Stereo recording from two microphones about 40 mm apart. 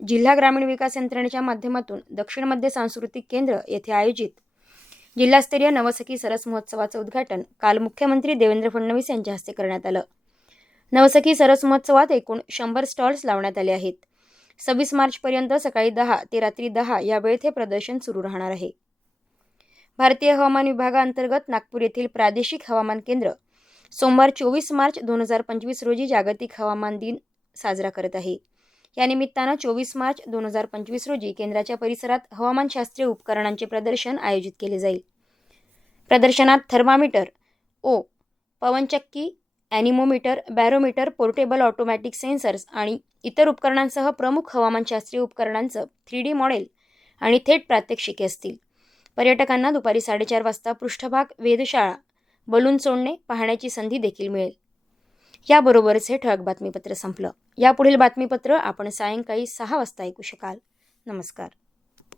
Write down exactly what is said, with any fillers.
जिल्हा ग्रामीण विकास यंत्रणेच्या माध्यमातून दक्षिण मध्य सांस्कृतिक केंद्र येथे आयोजित जिल्हास्तरीय नवसखी सरस महोत्सवाचे उद्घाटन काल मुख्यमंत्री देवेंद्र फडणवीस यांच्या हस्ते करण्यात आलं। नवसखी सरस महोत्सवात एकूण शंभर स्टॉल्स लावण्यात आले आहेत। सव्वीस मार्च पर्यंत सकाळी दहा ते रात्री दहा या वेळेत हे प्रदर्शन सुरू राहणार आहे। भारतीय हवामान विभागाअंतर्गत नागपूर येथील प्रादेशिक हवामान केंद्र सोमवार चोवीस मार्च दोन हजार पंचवीस रोजी जागतिक हवामान दिन साजरा करत आहे। या निमित्तानं चोवीस मार्च दोन हजार पंचवीस रोजी केंद्राच्या परिसरात हवामानशास्त्रीय उपकरणांचे प्रदर्शन आयोजित केले जाईल। प्रदर्शनात थर्मामीटर, ओ, पवनचक्की, ॲनिमोमीटर, बॅरोमीटर, पोर्टेबल ऑटोमॅटिक सेन्सर्स आणि इतर उपकरणांसह प्रमुख हवामानशास्त्रीय उपकरणांचं थ्री डी मॉडेल आणि थेट प्रात्यक्षिके असतील। पर्यटकांना दुपारी साडेचार वाजता पृष्ठभाग, वेधशाळा, बलून सोडणे पाहण्याची संधी देखील मिळेल। याबरोबरच हे ठळक बातमीपत्र संपलं। यापुढील बातमीपत्र आपण सायंकाळी सहा वाजता ऐकू शकाल। नमस्कार।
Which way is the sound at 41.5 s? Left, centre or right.
Centre.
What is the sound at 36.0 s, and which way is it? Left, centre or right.
Speech, centre.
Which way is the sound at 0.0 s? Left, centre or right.
Centre.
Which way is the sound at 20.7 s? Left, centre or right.
Right.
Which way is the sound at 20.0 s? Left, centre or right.
Right.